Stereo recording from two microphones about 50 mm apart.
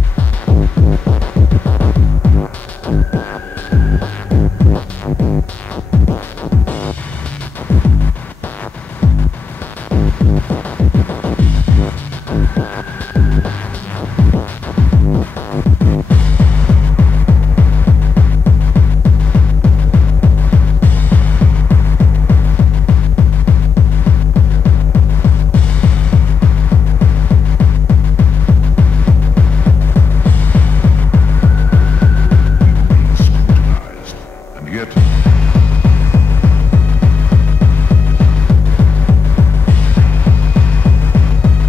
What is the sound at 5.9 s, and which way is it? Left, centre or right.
Music, left.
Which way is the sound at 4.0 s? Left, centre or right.
Left.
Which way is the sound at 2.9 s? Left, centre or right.
Left.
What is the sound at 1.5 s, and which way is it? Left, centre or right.
Music, left.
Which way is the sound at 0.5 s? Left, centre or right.
Left.